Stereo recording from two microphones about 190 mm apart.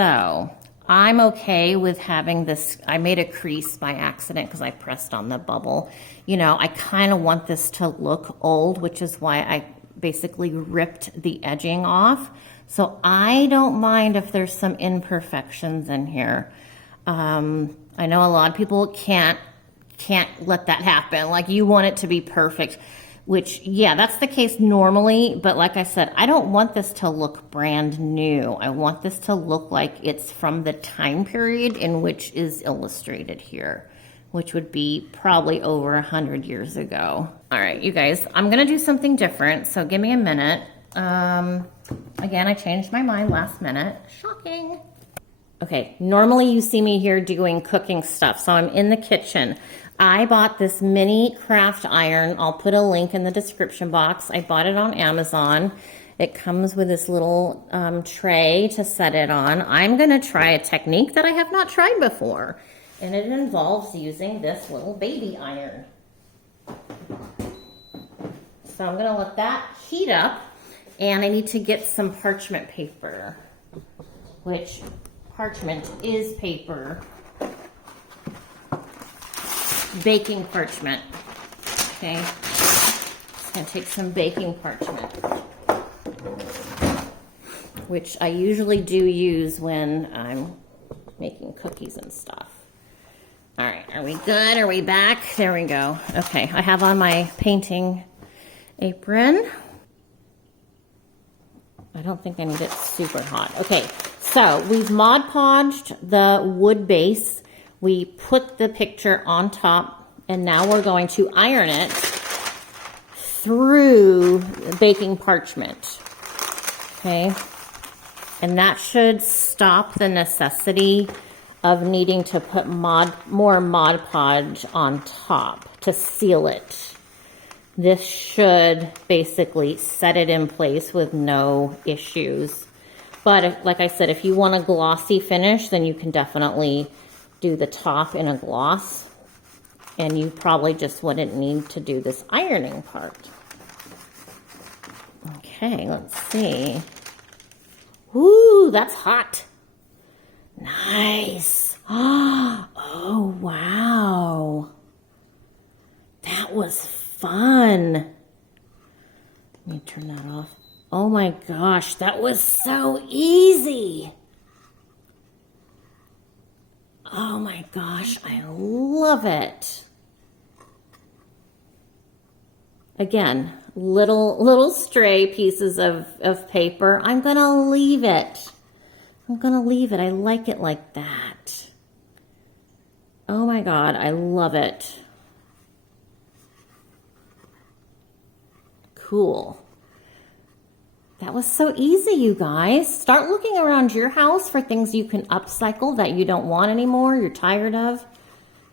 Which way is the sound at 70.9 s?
55° left (ahead or behind).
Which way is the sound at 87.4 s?
55° left (ahead or behind).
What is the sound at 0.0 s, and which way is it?
A woman's voice, 45° left (ahead or behind).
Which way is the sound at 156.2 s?
35° left (ahead or behind).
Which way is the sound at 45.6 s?
35° left (ahead or behind).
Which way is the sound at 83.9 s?
35° left (ahead or behind).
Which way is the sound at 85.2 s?
15° left (ahead or behind).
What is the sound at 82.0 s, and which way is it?
A woman's voice, 50° left (ahead or behind).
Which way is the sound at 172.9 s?
35° left (ahead or behind).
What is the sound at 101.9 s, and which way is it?
Speech, 30° left (ahead or behind).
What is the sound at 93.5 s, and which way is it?
Speech, 30° left (ahead or behind).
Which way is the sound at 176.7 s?
30° left (ahead or behind).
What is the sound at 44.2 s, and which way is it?
A woman's voice, 60° left (ahead or behind).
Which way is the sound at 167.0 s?
35° left (ahead or behind).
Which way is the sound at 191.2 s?
35° left (ahead or behind).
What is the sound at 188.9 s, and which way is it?
Speech, 30° left (ahead or behind).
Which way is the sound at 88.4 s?
45° left (ahead or behind).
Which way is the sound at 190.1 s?
35° left (ahead or behind).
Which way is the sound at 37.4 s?
60° left (ahead or behind).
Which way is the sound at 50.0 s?
45° left (ahead or behind).